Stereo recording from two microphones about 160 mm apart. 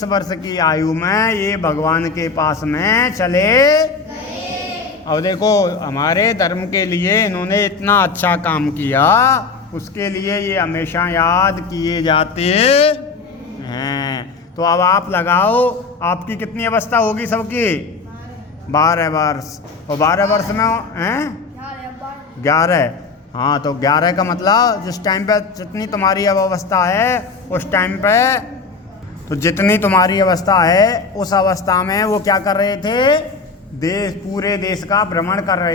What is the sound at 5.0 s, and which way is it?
A man's voice, 25° left (ahead or behind).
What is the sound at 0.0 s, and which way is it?
A man's voice, 25° left (ahead or behind).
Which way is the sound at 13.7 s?
25° left (ahead or behind).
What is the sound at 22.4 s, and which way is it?
A man's voice, 20° left (ahead or behind).